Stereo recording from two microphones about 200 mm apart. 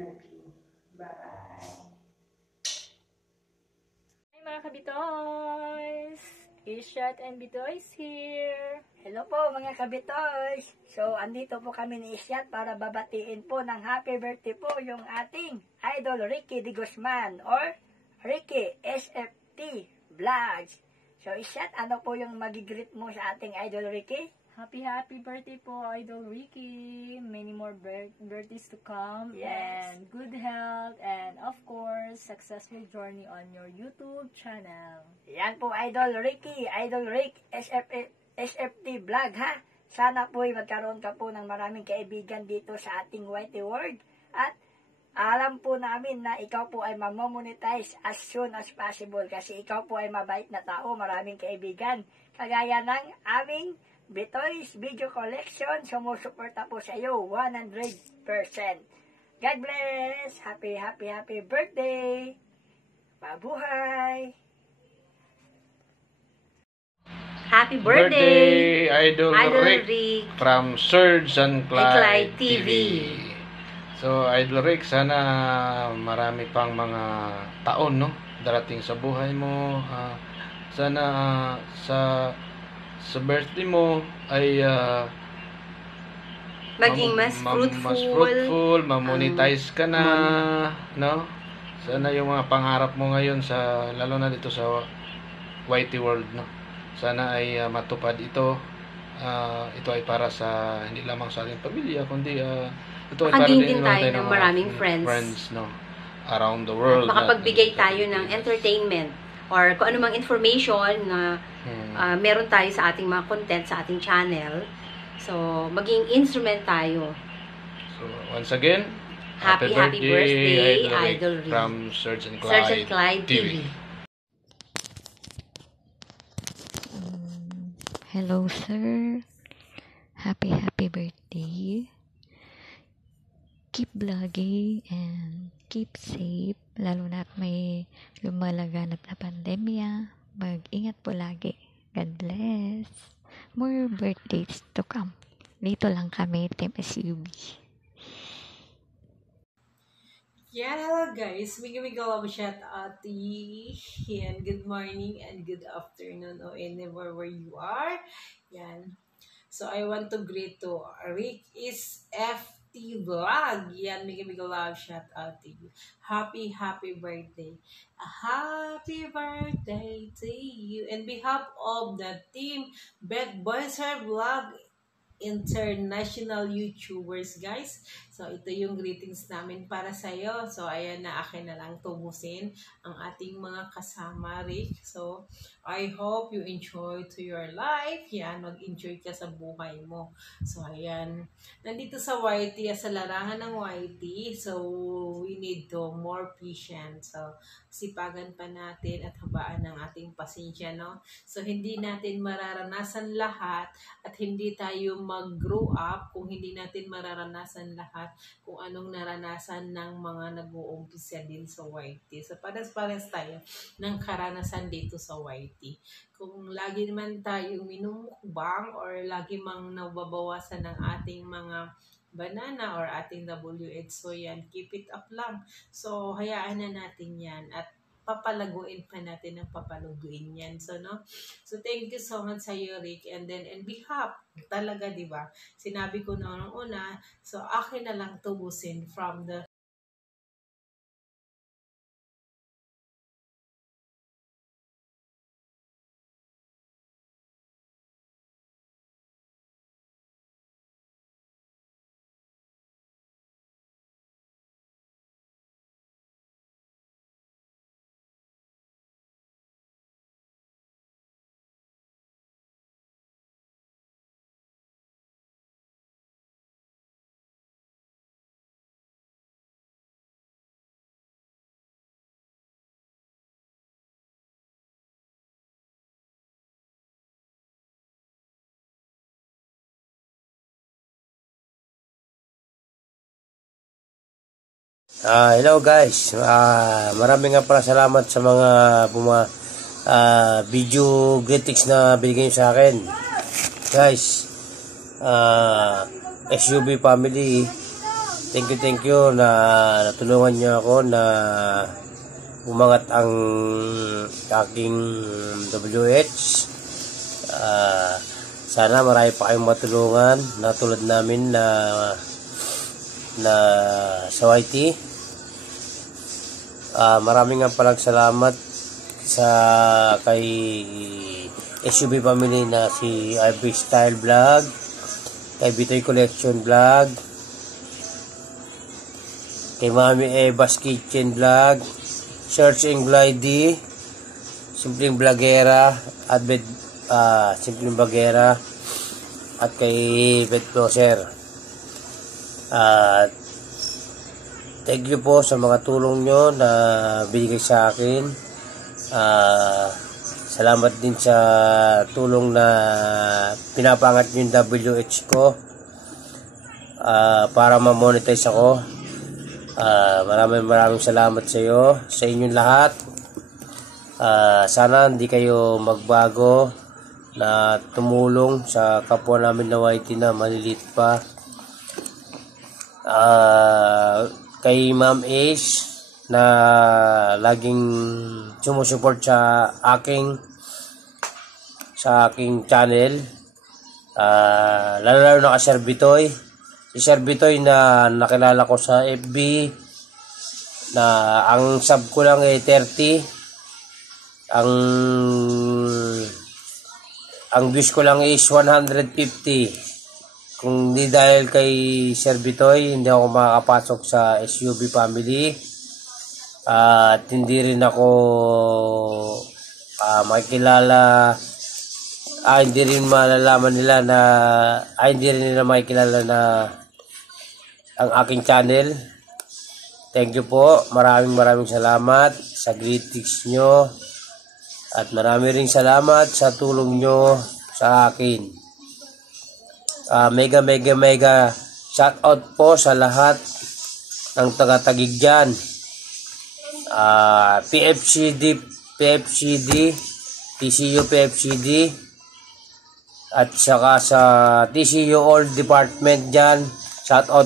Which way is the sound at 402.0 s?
30° right (ahead or behind).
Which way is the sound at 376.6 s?
25° right (ahead or behind).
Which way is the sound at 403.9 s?
25° right (ahead or behind).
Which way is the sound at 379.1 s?
25° right (ahead or behind).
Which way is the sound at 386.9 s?
25° right (ahead or behind).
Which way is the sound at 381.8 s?
30° right (ahead or behind).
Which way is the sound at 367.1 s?
30° right (ahead or behind).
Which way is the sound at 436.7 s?
25° right (ahead or behind).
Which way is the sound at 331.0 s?
30° right (ahead or behind).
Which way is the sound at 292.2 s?
35° right (ahead or behind).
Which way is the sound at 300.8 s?
35° right (ahead or behind).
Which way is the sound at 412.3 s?
25° right (ahead or behind).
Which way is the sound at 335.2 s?
20° right (ahead or behind).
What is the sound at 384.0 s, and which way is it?
Speech, 25° right (ahead or behind).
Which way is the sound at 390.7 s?
25° right (ahead or behind).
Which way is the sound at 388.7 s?
25° right (ahead or behind).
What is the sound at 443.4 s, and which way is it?
Speech, 25° right (ahead or behind).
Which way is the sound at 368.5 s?
30° right (ahead or behind).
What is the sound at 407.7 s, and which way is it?
Speech, 5° right (ahead or behind).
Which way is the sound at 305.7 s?
35° right (ahead or behind).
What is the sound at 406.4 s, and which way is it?
Speech, 25° right (ahead or behind).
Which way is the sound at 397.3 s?
30° right (ahead or behind).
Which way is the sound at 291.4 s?
Centre (ahead or behind).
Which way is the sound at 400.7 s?
25° right (ahead or behind).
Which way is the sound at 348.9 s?
30° right (ahead or behind).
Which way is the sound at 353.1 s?
30° right (ahead or behind).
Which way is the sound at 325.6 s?
35° right (ahead or behind).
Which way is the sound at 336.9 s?
35° right (ahead or behind).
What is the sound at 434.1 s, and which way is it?
Speech, 25° right (ahead or behind).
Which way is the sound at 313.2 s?
30° right (ahead or behind).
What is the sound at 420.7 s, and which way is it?
Speech, 25° right (ahead or behind).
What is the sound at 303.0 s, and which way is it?
Mantra, 10° left (ahead or behind).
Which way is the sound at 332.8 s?
30° right (ahead or behind).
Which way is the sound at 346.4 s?
35° right (ahead or behind).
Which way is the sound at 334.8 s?
35° right (ahead or behind).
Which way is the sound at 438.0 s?
25° right (ahead or behind).